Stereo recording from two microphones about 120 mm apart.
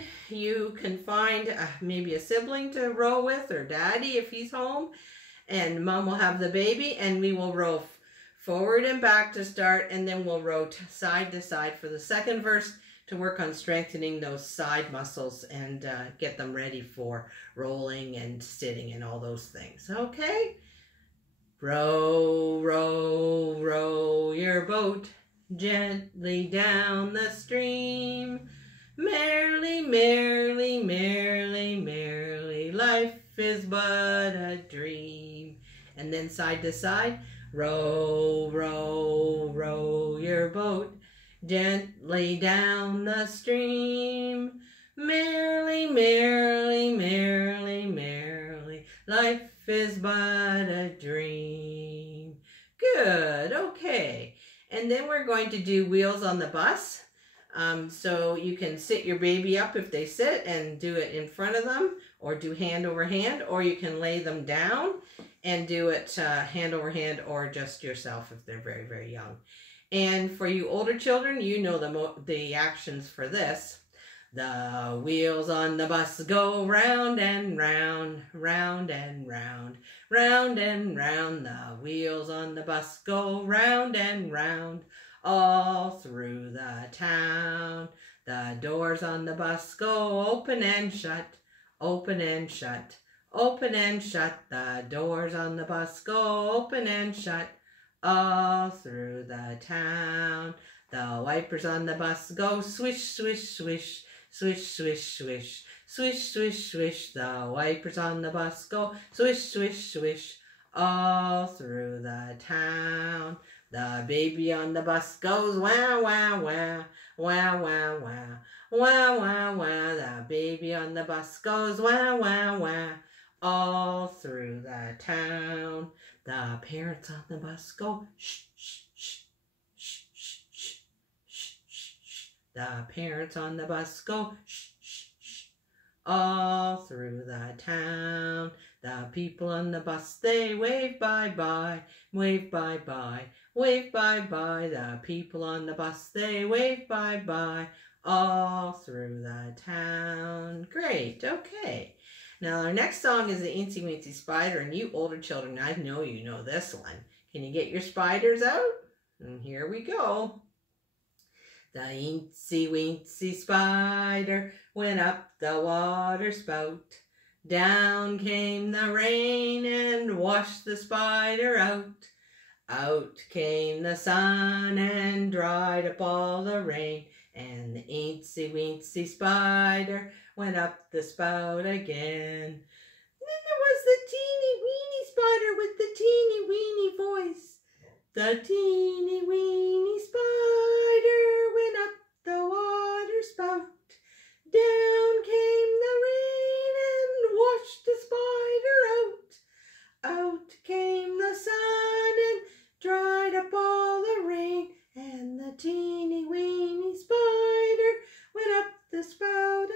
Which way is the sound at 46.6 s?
15° right (ahead or behind).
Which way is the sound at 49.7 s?
20° right (ahead or behind).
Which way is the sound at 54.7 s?
15° right (ahead or behind).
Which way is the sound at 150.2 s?
20° right (ahead or behind).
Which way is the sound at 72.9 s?
25° right (ahead or behind).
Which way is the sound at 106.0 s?
20° right (ahead or behind).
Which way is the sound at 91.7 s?
20° right (ahead or behind).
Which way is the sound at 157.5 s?
15° right (ahead or behind).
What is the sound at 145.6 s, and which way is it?
Speech, 25° right (ahead or behind).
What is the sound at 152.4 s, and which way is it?
Speech, 25° right (ahead or behind).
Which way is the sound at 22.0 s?
30° right (ahead or behind).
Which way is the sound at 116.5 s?
15° right (ahead or behind).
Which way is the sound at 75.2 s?
20° right (ahead or behind).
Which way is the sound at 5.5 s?
15° right (ahead or behind).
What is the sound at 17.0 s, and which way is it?
Speech, 25° right (ahead or behind).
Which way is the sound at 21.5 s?
15° right (ahead or behind).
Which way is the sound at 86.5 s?
15° right (ahead or behind).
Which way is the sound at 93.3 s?
20° right (ahead or behind).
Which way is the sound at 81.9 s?
15° right (ahead or behind).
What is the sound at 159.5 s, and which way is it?
Speech, 20° right (ahead or behind).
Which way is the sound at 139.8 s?
15° right (ahead or behind).